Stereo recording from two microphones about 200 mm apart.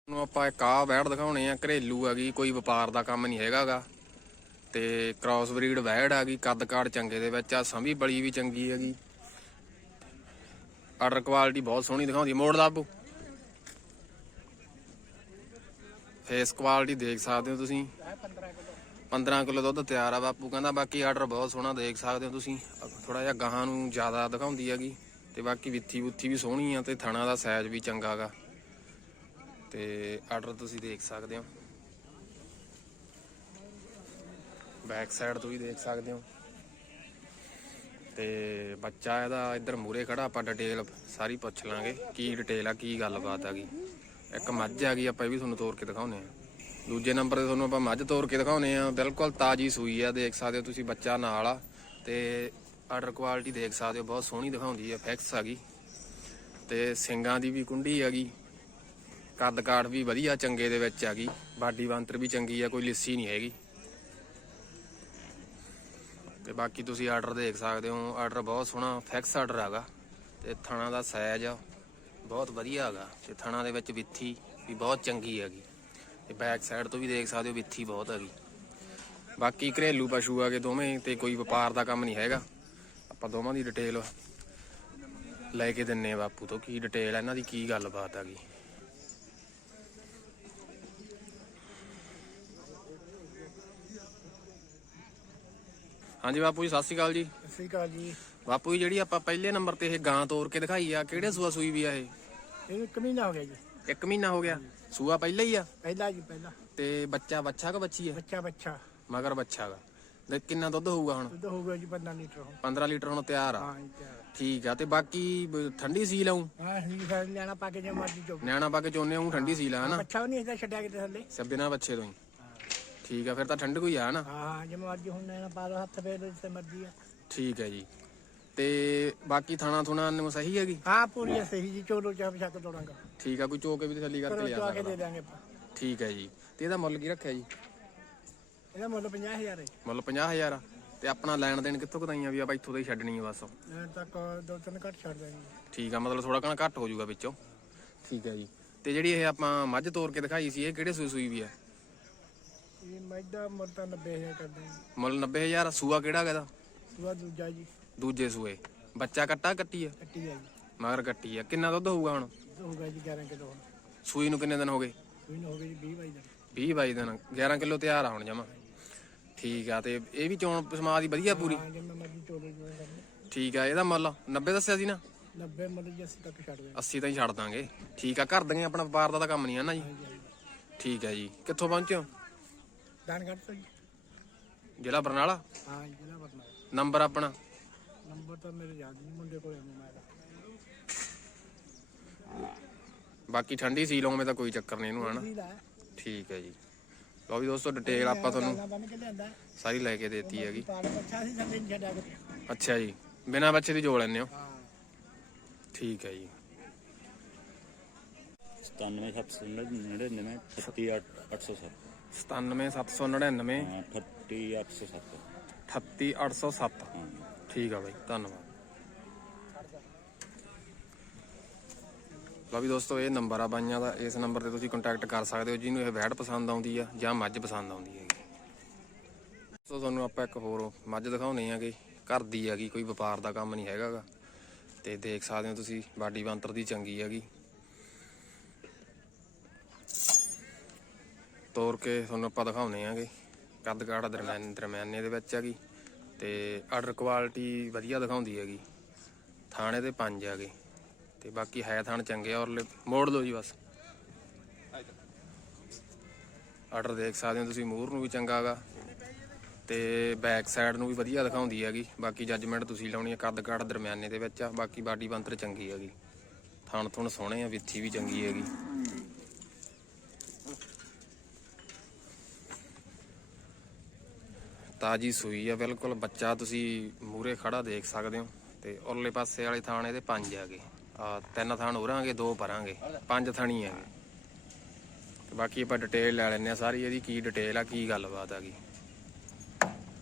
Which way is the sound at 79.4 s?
Centre (ahead or behind).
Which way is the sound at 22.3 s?
5° right (ahead or behind).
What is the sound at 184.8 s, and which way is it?
Speech, centre (ahead or behind).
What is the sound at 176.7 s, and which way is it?
A man's voice, centre (ahead or behind).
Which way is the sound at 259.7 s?
Centre (ahead or behind).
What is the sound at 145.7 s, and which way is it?
Speech, centre (ahead or behind).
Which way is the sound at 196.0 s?
Centre (ahead or behind).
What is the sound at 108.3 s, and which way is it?
A man's voice, 5° left (ahead or behind).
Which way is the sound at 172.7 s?
Centre (ahead or behind).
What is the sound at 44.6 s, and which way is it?
Speech, centre (ahead or behind).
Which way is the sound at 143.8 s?
15° left (ahead or behind).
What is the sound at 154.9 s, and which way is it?
Speech, centre (ahead or behind).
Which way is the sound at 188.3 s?
25° left (ahead or behind).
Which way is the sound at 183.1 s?
60° left (ahead or behind).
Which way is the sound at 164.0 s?
Centre (ahead or behind).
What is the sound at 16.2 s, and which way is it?
Speech, centre (ahead or behind).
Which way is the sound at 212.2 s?
10° right (ahead or behind).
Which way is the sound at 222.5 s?
Centre (ahead or behind).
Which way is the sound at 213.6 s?
45° right (ahead or behind).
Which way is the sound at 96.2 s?
Centre (ahead or behind).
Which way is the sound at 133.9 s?
15° left (ahead or behind).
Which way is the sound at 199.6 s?
Centre (ahead or behind).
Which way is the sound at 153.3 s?
15° left (ahead or behind).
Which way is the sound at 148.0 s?
15° left (ahead or behind).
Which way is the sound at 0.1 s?
Centre (ahead or behind).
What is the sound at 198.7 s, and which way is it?
Speech, 45° left (ahead or behind).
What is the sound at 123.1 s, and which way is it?
Speech, 10° left (ahead or behind).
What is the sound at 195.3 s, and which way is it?
A man's voice, 15° left (ahead or behind).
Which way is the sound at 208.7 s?
40° right (ahead or behind).